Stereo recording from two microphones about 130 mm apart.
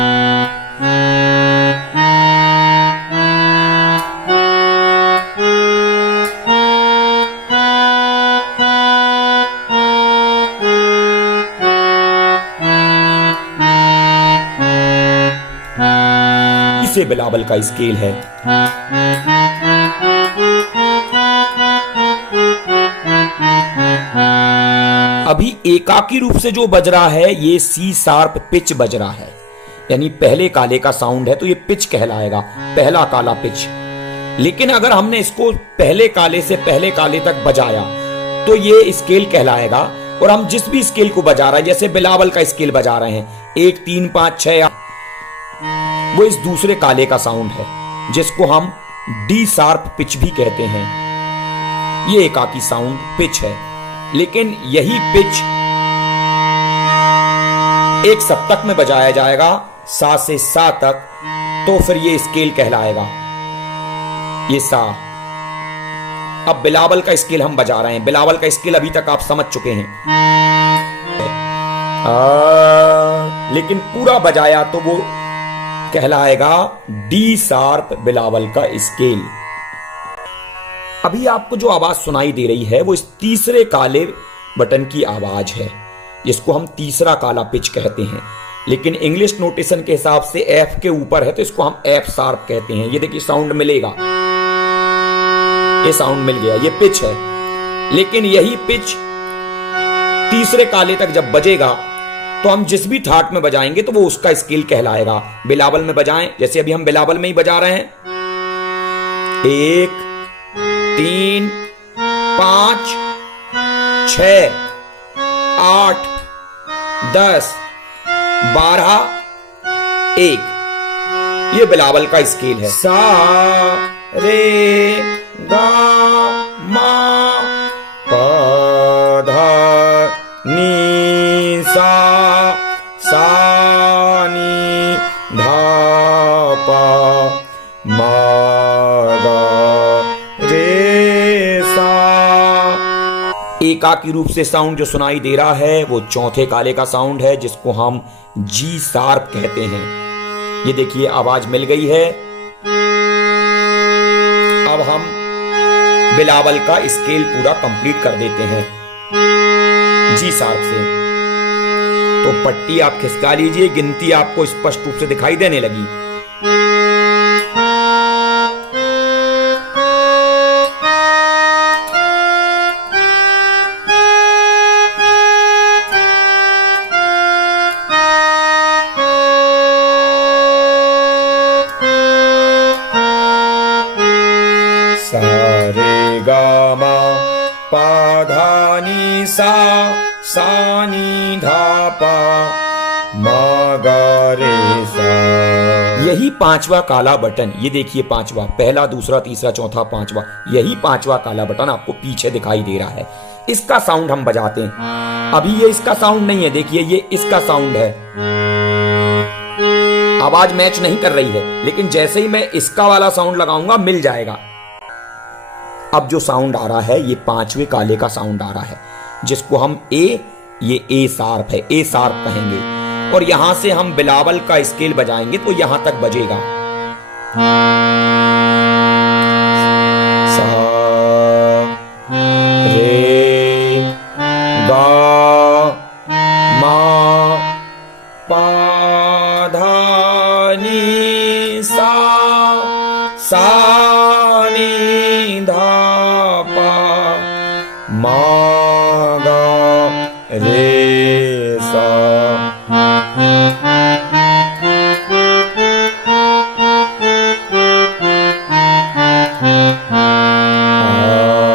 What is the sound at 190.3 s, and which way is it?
Music, 90° left.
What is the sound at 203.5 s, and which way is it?
Speech, 10° left (ahead or behind).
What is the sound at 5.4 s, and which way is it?
Music, 50° right (ahead or behind).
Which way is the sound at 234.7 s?
50° left (ahead or behind).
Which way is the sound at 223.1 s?
55° left (ahead or behind).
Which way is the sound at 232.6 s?
50° left (ahead or behind).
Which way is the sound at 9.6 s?
50° right (ahead or behind).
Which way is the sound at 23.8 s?
50° right (ahead or behind).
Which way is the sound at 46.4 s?
45° left (ahead or behind).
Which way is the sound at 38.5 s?
55° left (ahead or behind).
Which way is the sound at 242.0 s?
50° left (ahead or behind).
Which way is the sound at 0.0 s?
50° right (ahead or behind).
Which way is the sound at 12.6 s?
50° right (ahead or behind).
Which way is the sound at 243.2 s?
65° left (ahead or behind).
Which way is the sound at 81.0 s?
25° left (ahead or behind).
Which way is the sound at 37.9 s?
50° right (ahead or behind).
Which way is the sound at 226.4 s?
50° right (ahead or behind).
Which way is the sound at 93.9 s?
35° right (ahead or behind).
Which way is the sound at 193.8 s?
90° left.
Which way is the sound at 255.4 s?
50° right (ahead or behind).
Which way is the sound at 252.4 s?
50° right (ahead or behind).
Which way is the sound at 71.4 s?
50° right (ahead or behind).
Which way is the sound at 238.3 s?
60° left (ahead or behind).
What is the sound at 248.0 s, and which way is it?
Mantra, 75° left (ahead or behind).